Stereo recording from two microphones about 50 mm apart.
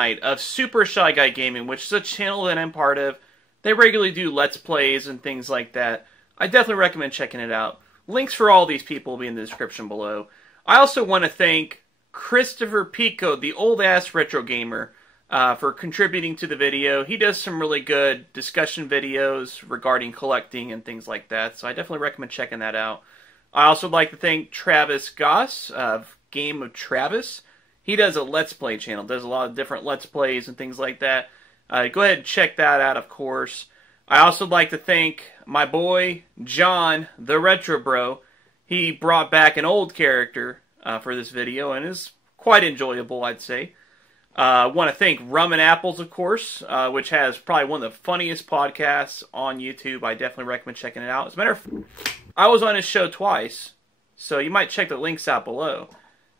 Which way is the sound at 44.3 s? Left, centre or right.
Centre.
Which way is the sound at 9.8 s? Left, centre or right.
Left.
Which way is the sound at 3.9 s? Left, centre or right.
Left.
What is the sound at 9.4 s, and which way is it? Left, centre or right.
Speech, left.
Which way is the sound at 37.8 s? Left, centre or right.
Left.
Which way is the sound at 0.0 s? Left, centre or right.
Centre.